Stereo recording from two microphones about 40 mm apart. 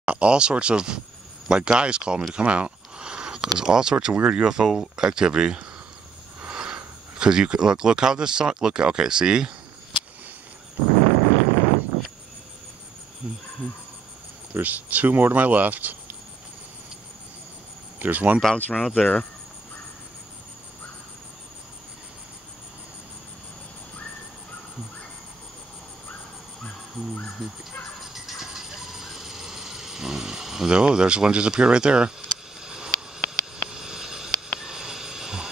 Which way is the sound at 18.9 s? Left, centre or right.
Left.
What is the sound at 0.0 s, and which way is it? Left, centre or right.
Speech, right.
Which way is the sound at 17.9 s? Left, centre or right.
Right.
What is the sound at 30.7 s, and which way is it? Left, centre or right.
Speech, right.